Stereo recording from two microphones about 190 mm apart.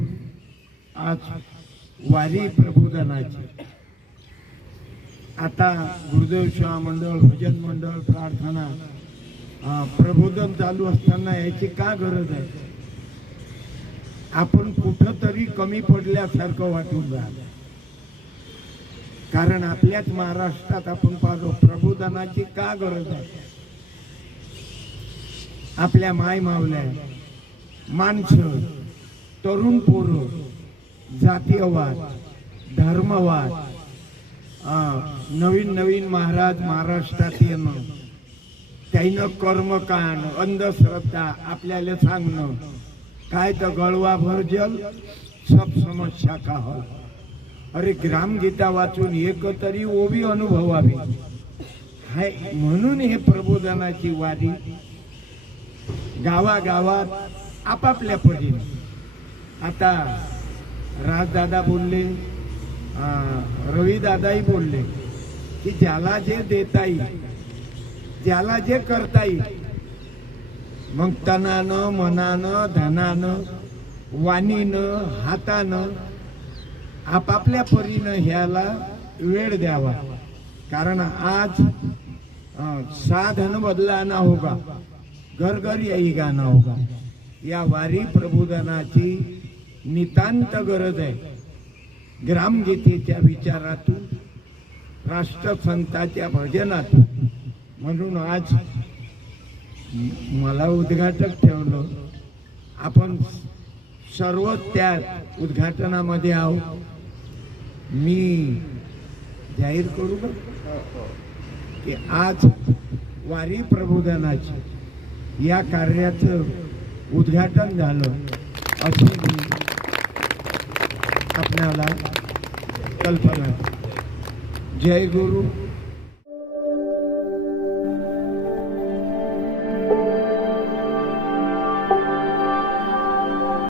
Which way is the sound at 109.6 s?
25° right (ahead or behind).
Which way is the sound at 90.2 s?
30° right (ahead or behind).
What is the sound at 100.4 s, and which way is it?
A man's voice, 30° right (ahead or behind).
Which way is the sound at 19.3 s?
35° right (ahead or behind).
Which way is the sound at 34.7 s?
30° right (ahead or behind).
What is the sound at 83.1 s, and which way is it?
A man's voice, 35° right (ahead or behind).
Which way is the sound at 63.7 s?
30° right (ahead or behind).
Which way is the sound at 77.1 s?
35° right (ahead or behind).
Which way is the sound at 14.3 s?
35° right (ahead or behind).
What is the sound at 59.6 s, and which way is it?
A man's voice, 30° right (ahead or behind).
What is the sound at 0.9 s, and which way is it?
A man's voice, 35° right (ahead or behind).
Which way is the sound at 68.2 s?
35° right (ahead or behind).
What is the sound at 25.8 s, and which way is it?
A man's voice, 35° right (ahead or behind).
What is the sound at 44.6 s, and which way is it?
A man's voice, 35° right (ahead or behind).